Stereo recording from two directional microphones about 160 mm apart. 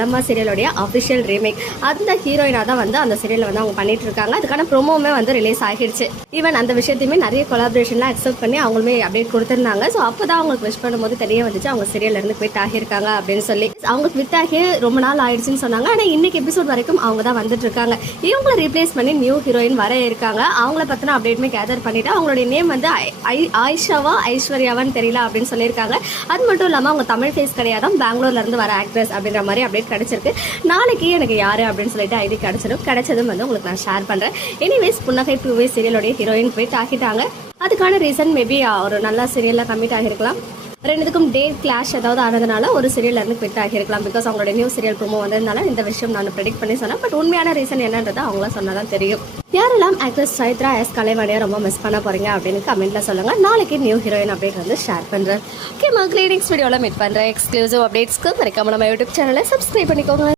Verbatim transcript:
அம்மா சீரியலோடைய official remake. அந்த ஹீரோயினா தான் வந்து அந்த சீரியல் வந்து அவங்க பண்ணிட்டு இருக்காங்க. அதுக்கான ப்ரோமோவுமே வந்து ரிலீஸ் ஆகிடுச்சு. ஈவன் அந்த விஷயத்தையுமே நிறைய கொலாபரேஷன்லாம் அக்செப்ட் பண்ணி அவங்களுமே அப்டேட் கொடுத்துருந்தாங்க. ஸோ அப்போதான் அவங்களுக்கு விஷ் பண்ணும்போது தெரிய வந்துச்சு அவங்க சீரியல்ல இருந்து குவிட் ஆகியிருக்காங்க அப்படின்னு சொல்லி. அவங்க குவிட் ஆகி ரொம்ப நாள் ஆயிடுச்சுன்னு சொன்னாங்க. ஆனால் இன்னைக்கு எபிசோட் வரைக்கும் அவங்க தான் வந்துட்டு இருக்காங்க. இவங்களை ரீப்ளேஸ் பண்ணி நியூ ஹீரோயின் வர இருக்காங்க. அவங்கள பத்தின அப்டேட்மே கேதர் பண்ணிட்டு அவங்களுடைய நேம் வந்து ஆயிஷாவா ஐஸ்வர்யாவான்னு தெரியல அப்படின்னு சொல்லியிருக்காங்க. அது மட்டும் இல்லாமல் அவங்க தமிழ் ஃபேஸ் கிடையாது, பெங்களூர்ல இருந்து வர ஆக்ட்ரஸ் அப்படின்ற மாதிரி அப்டேட் கிடைச்சிருக்கு. நாளைக்கு எனக்கு யாரு அப்படின்னு சொல்லிட்டு ஐடி கிடைச்சிடும். கிடைச்சதும் வந்து உங்களுக்கு நான் ஷேர் பண்றேன். எனிவேஸ் புன்னகை டூவே சீரியலோடைய ஹீரோயின் போயிட்டு ஆகிட்டாங்க. அதுக்கான ரீசன் மேபி ஒரு நல்ல சீரியல்ல கமிட் ஆகிருக்கலாம். ரெண்டுக்கும் டேட் கிளாஷ் ஏதாவது ஆனதுனால ஒரு சீரியல்ல இருந்து குவிட் ஆகிருக்கலாம். பிகாஸ் அவங்களோட நியூ சீரியல் ப்ரோமோ வந்ததுனால இந்த விஷயம் நான் ப்ரெடிக்ட் பண்ணி சொன்னேன். பட் உண்மையான ரீசன் என்னன்றது அவங்கள சொன்னதான் தெரியும். யாரெல்லாம் ஆக்ட்ரஸ் சைத்ரா எஸ் கலைவாணியா ரொம்ப மிஸ் பண்ண போறீங்க அப்படின்னு கமெண்ட்ல சொல்லுங்க. நாளைக்கு நியூ ஹீரோயின் அப்டேட் வந்து ஷேர் பண்றேன். ஓகே, மக்களே நெக்ஸ்ட் வீடியோல மீட் பண்றேன். எக்ஸ்க்ளூசிவ் அப்டேட்ஸ்க்கு மறக்காம நம்ம யூடியூப் சேனலை சப்ஸ்கிரைப் பண்ணிக்கோங்க.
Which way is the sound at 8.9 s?
20° right (ahead or behind).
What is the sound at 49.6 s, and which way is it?
A woman's voice, 15° right (ahead or behind).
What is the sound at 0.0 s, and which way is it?
A woman's voice, 10° right (ahead or behind).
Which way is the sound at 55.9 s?
35° right (ahead or behind).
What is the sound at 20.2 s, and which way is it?
A woman's voice, 10° right (ahead or behind).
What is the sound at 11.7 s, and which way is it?
A woman's voice, 15° right (ahead or behind).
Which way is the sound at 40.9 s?
25° right (ahead or behind).